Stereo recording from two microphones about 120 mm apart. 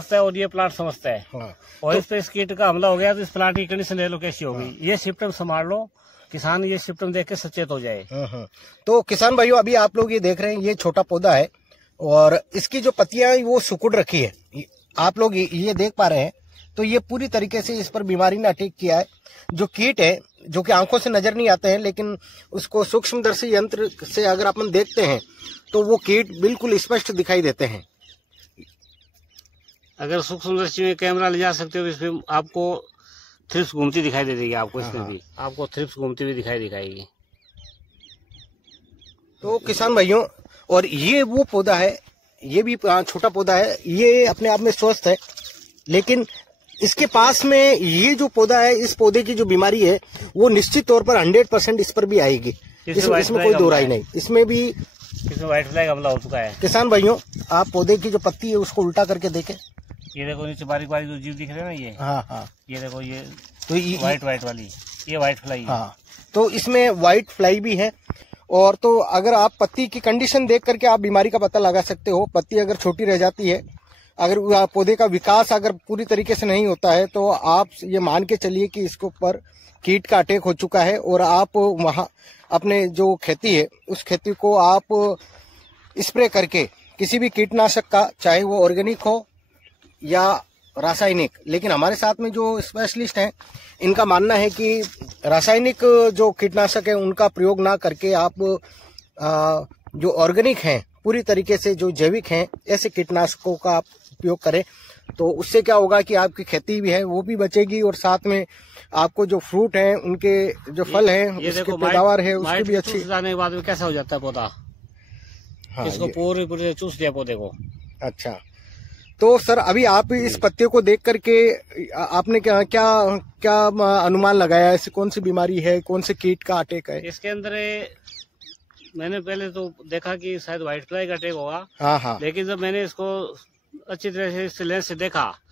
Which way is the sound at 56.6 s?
15° left (ahead or behind).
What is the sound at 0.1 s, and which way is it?
Speech, 10° left (ahead or behind).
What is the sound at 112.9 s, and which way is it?
Speech, 15° left (ahead or behind).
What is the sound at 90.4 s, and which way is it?
Speech, 10° left (ahead or behind).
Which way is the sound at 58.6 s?
10° left (ahead or behind).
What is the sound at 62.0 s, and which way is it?
Speech, 10° left (ahead or behind).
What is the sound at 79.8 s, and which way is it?
Speech, 5° left (ahead or behind).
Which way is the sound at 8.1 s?
5° left (ahead or behind).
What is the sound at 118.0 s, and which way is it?
Speech, 10° left (ahead or behind).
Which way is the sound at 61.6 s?
10° right (ahead or behind).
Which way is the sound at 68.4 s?
10° left (ahead or behind).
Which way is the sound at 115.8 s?
55° left (ahead or behind).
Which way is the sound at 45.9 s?
20° left (ahead or behind).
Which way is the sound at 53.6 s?
30° left (ahead or behind).